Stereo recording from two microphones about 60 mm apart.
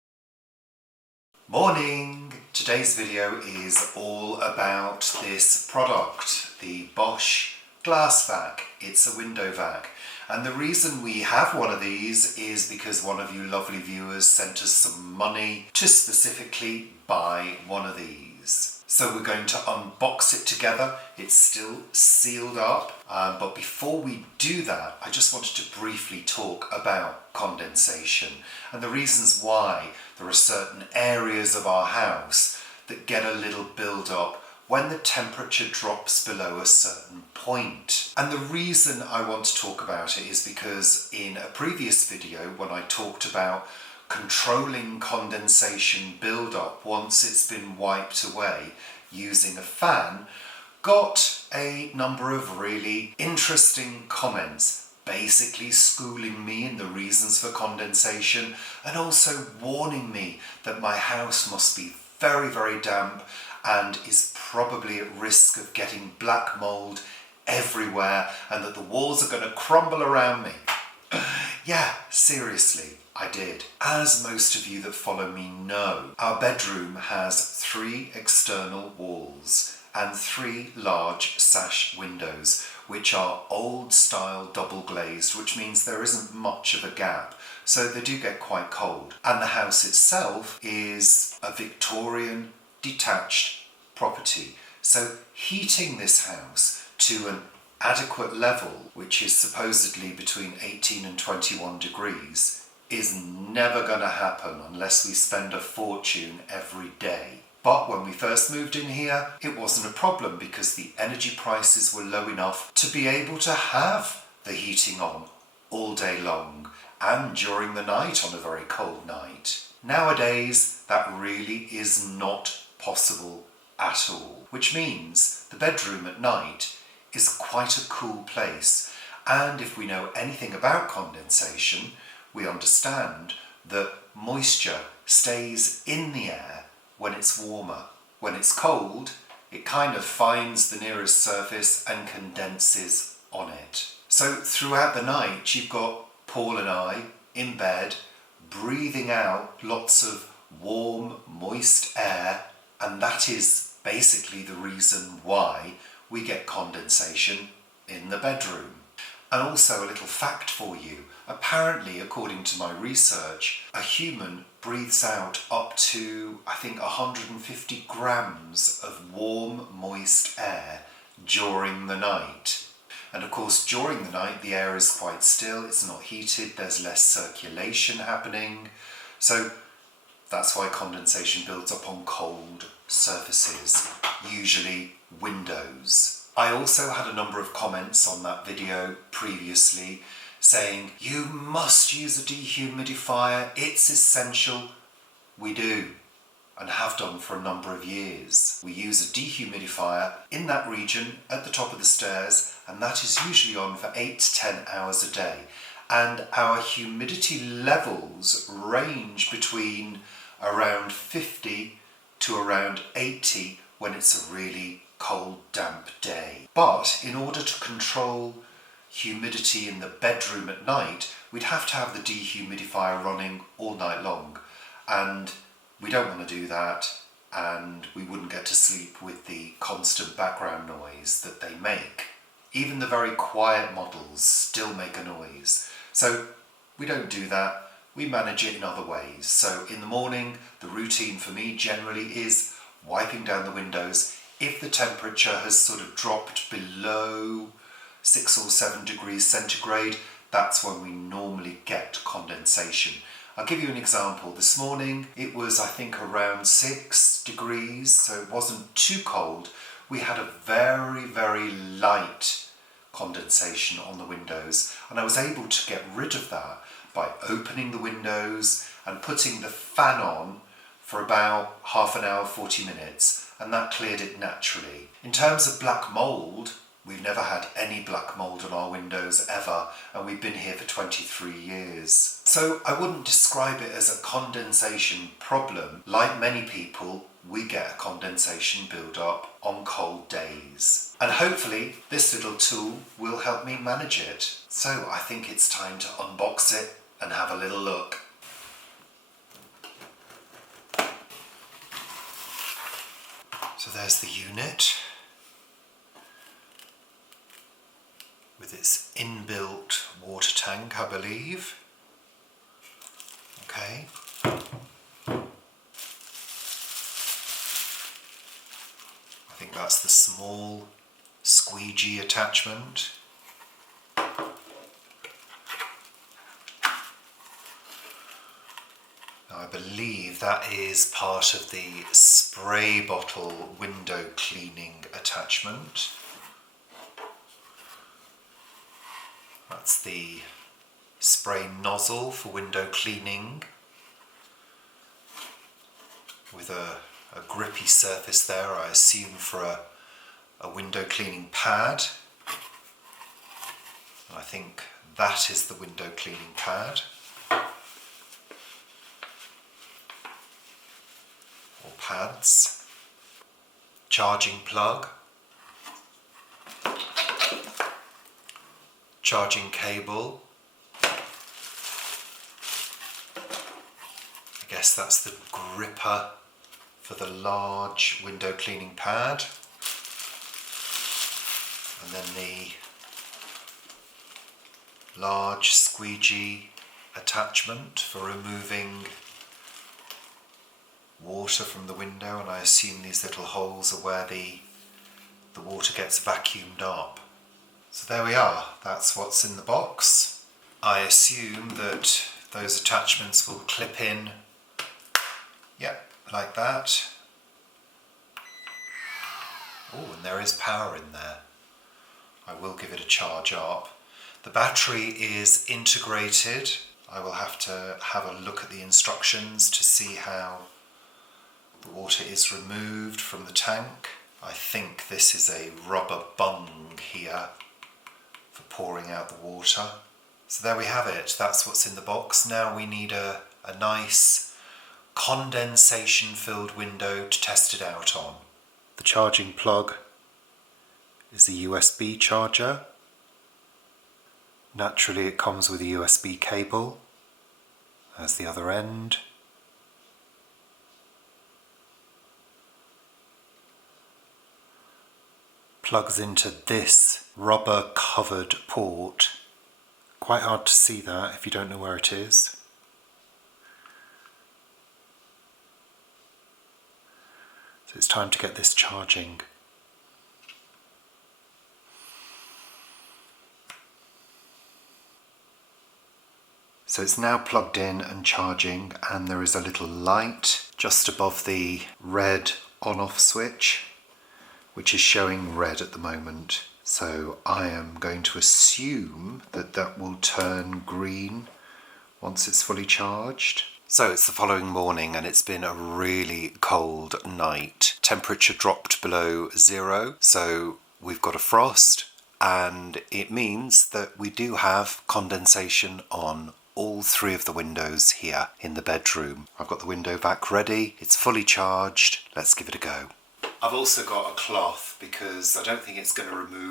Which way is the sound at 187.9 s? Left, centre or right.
Centre.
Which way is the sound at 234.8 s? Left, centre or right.
Centre.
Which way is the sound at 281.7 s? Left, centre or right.
Centre.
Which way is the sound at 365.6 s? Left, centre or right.
Centre.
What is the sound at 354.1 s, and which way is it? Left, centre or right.
Speech, centre.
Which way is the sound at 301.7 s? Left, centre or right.
Centre.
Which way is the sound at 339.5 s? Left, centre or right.
Centre.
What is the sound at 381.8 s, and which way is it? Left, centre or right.
Pigeon, centre.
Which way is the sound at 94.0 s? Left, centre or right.
Centre.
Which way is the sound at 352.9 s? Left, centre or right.
Centre.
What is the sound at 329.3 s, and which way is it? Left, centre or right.
Speech, centre.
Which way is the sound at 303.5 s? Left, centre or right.
Centre.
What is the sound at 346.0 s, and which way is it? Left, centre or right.
Speech, centre.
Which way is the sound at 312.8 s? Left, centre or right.
Centre.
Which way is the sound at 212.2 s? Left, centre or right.
Centre.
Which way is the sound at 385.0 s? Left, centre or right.
Centre.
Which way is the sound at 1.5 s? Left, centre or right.
Centre.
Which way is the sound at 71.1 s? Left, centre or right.
Centre.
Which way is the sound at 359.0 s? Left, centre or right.
Centre.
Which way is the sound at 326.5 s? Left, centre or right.
Centre.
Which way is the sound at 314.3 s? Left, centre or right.
Centre.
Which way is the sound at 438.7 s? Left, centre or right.
Right.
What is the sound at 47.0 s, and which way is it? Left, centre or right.
Speech, centre.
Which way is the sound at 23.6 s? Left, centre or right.
Centre.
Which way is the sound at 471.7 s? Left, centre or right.
Right.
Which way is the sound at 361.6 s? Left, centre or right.
Centre.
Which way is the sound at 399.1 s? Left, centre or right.
Centre.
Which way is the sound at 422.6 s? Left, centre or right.
Centre.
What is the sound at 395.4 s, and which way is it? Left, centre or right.
Speech, centre.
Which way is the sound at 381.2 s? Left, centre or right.
Centre.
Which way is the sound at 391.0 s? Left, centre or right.
Centre.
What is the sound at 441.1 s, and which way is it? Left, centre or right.
Speech, right.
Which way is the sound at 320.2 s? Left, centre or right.
Centre.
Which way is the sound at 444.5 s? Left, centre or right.
Right.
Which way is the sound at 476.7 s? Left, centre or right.
Centre.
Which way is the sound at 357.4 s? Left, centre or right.
Centre.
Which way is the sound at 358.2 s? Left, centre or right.
Centre.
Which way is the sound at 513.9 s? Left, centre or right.
Centre.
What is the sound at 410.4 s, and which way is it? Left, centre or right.
Speech, centre.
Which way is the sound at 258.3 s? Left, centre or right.
Centre.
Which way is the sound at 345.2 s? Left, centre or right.
Centre.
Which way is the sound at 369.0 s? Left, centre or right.
Centre.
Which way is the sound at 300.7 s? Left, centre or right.
Centre.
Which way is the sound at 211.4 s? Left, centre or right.
Centre.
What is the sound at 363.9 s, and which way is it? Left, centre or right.
Speech, centre.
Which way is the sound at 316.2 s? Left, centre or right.
Centre.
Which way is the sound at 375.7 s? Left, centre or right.
Centre.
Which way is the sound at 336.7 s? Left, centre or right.
Centre.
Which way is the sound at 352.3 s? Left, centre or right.
Centre.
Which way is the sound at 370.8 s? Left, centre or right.
Centre.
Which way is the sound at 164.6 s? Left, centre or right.
Centre.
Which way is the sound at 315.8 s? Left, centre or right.
Centre.